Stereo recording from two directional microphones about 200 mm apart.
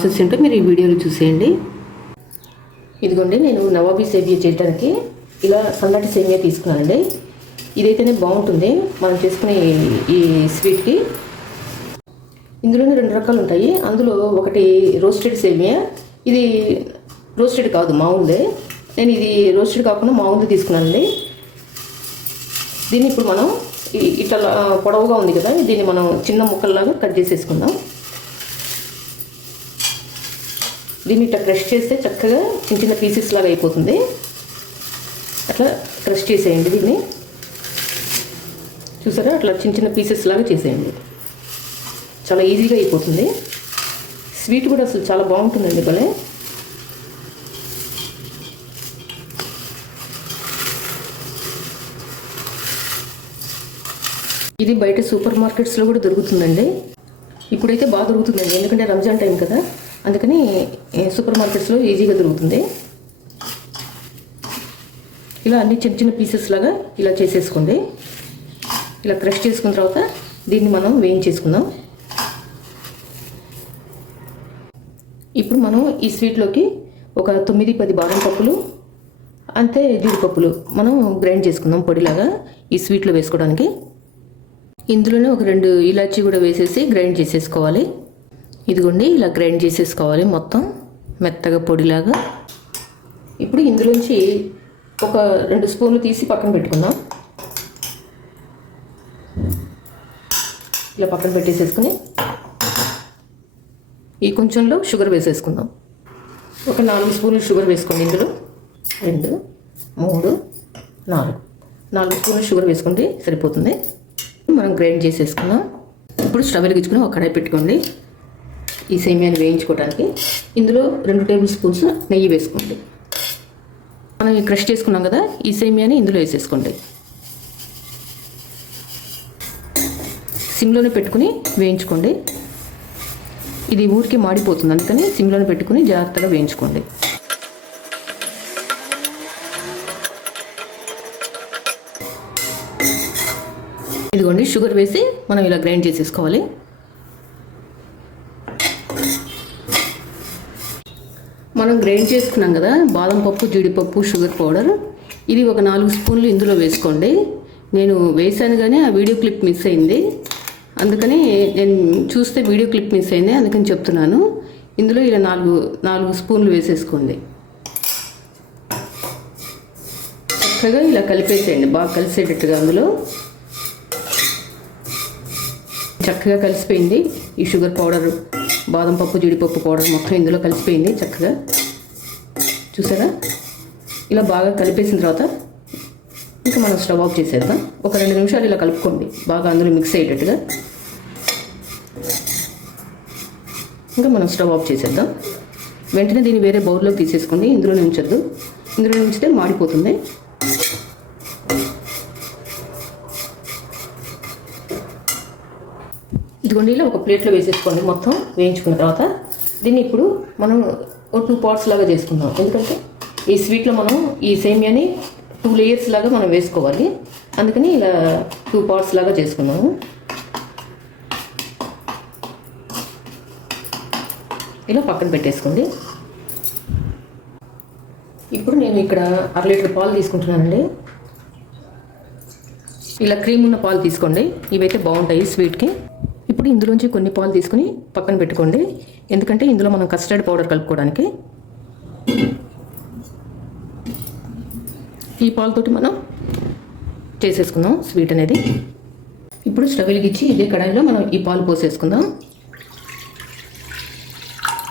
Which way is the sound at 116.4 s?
60° left (ahead or behind).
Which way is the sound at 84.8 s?
55° left (ahead or behind).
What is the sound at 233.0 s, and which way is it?
A woman's voice, 45° left (ahead or behind).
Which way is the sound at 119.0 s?
40° left (ahead or behind).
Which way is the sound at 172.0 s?
45° left (ahead or behind).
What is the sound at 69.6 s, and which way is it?
A woman's voice, 50° left (ahead or behind).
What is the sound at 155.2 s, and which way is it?
A woman's voice, 50° left (ahead or behind).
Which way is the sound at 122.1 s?
45° left (ahead or behind).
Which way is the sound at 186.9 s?
40° left (ahead or behind).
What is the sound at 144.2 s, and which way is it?
A woman's voice, 55° left (ahead or behind).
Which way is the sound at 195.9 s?
55° left (ahead or behind).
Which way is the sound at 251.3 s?
45° left (ahead or behind).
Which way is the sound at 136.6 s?
50° left (ahead or behind).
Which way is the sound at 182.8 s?
50° left (ahead or behind).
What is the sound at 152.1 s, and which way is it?
Speech, 50° left (ahead or behind).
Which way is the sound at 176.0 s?
50° left (ahead or behind).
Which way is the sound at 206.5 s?
55° left (ahead or behind).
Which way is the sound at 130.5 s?
50° left (ahead or behind).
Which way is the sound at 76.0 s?
35° left (ahead or behind).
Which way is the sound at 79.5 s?
40° left (ahead or behind).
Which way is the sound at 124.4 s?
55° left (ahead or behind).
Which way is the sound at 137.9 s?
Centre (ahead or behind).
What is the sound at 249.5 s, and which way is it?
A woman's voice, 40° left (ahead or behind).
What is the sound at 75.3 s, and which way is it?
A woman's voice, 55° left (ahead or behind).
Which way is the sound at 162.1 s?
55° left (ahead or behind).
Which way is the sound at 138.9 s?
Centre (ahead or behind).